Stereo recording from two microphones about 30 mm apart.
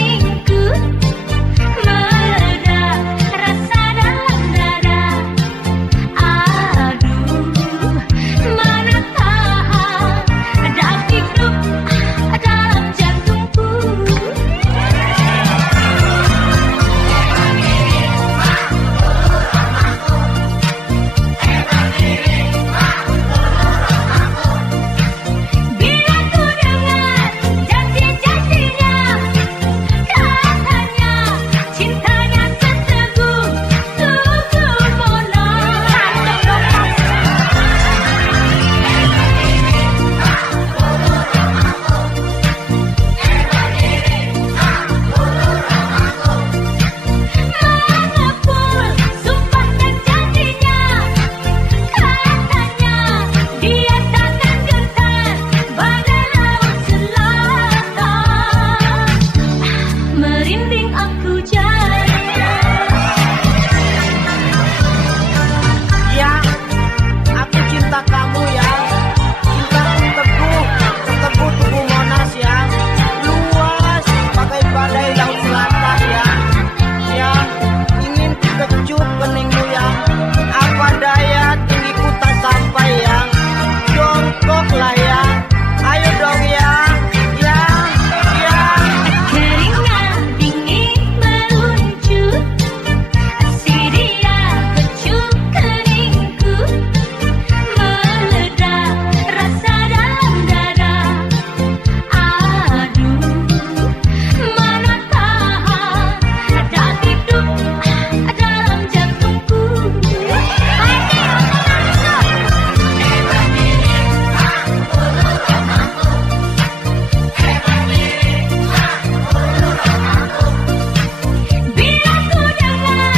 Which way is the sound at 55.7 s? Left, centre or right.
Centre.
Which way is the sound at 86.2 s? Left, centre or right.
Left.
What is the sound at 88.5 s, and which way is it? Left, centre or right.
Music, centre.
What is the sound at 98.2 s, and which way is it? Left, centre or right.
Music, left.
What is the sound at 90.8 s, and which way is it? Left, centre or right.
Music, left.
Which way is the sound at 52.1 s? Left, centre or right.
Left.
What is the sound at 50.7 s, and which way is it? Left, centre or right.
Music, left.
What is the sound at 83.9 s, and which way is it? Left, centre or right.
Music, left.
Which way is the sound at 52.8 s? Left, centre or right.
Left.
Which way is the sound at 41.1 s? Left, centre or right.
Left.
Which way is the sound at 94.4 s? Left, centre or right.
Left.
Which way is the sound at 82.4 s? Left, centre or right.
Left.